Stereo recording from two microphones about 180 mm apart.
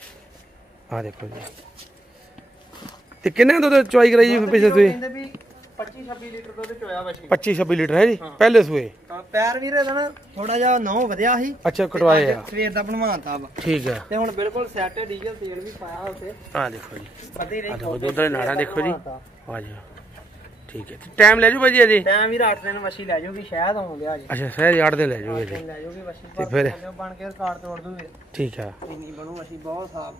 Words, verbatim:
आ देखो जी ते किन्ने दुध चवाई कराई जी पिछले सूए पच्ची छब्बी लीटर दुध चोया वैसे पच्ची छब्बी लीटर है जी पहले सूए पैर वीरे दा ना थोड़ा जा नौ वधिया ही अच्छा कटवाए आ सवेर दा बनवाता ठीक है ते हुन बिल्कुल सेट है डीजल तेल भी पाया उते आ देखो जी पते नहीं दुध दुध नाड़ा देखो जी आ जी ठीक है टाइम ले जू भाजी जी टाइम वीर आठ दिन वशी ले जूगी शायद हो गया जी अच्छा शायद आठ दिन ले जूगे जी ले जूगी वशी ते फिर बन के रिकॉर्ड तोड़ दूंगे ठीक है इतनी बनू वशी बहुत साफ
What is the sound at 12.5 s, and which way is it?
Speech, 55° right (ahead or behind).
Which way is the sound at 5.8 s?
20° left (ahead or behind).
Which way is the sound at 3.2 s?
Centre (ahead or behind).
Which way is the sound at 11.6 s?
Centre (ahead or behind).